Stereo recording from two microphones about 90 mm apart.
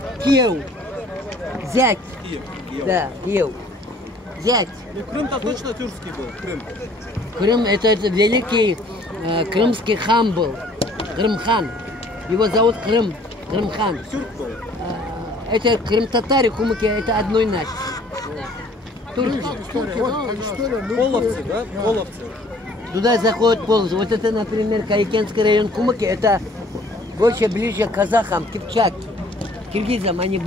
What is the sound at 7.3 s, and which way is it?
Speech, 50° right (ahead or behind).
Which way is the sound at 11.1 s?
60° right (ahead or behind).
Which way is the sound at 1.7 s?
30° right (ahead or behind).